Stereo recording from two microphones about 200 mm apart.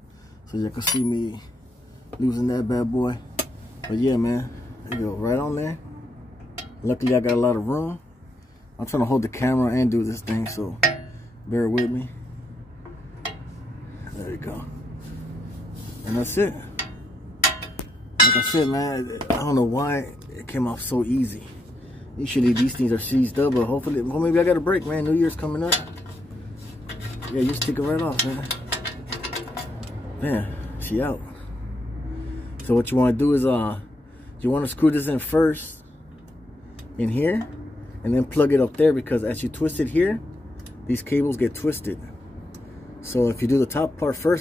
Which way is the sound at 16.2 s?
10° left (ahead or behind).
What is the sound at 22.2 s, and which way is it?
Speech, 5° left (ahead or behind).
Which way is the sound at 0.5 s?
20° left (ahead or behind).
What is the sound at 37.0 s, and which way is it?
Speech, 10° left (ahead or behind).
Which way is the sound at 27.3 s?
10° left (ahead or behind).